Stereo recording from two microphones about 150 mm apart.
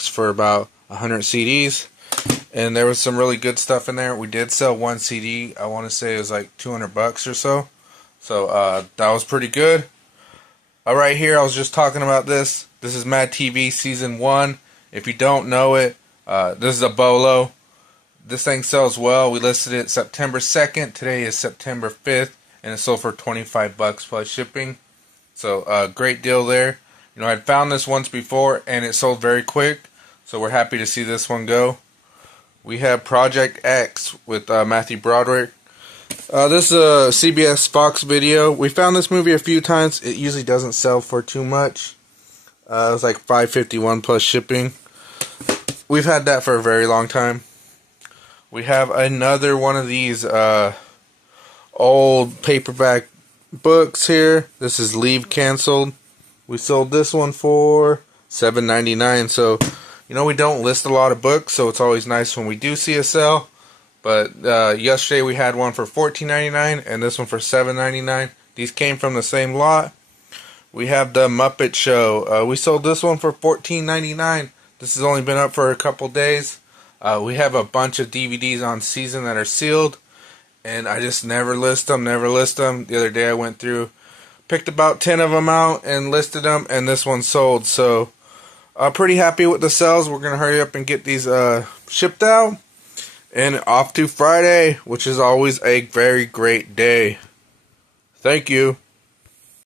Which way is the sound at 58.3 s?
5° left (ahead or behind).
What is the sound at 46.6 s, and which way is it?
Speech, centre (ahead or behind).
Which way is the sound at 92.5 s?
10° right (ahead or behind).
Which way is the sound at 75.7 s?
10° right (ahead or behind).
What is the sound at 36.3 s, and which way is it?
Speech, 15° right (ahead or behind).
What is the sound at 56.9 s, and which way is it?
Speech, 15° left (ahead or behind).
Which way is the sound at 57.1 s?
35° left (ahead or behind).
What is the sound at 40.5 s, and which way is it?
Speech, 30° left (ahead or behind).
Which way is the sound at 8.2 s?
10° right (ahead or behind).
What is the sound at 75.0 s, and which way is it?
Speech, centre (ahead or behind).